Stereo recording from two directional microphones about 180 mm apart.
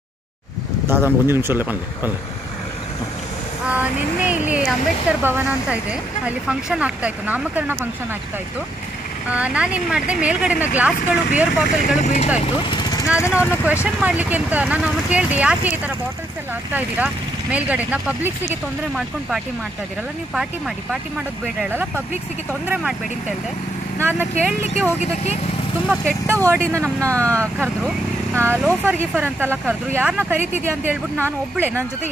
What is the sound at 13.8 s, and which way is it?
Speech, 5° right (ahead or behind).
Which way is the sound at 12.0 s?
40° left (ahead or behind).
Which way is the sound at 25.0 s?
40° left (ahead or behind).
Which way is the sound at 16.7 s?
10° right (ahead or behind).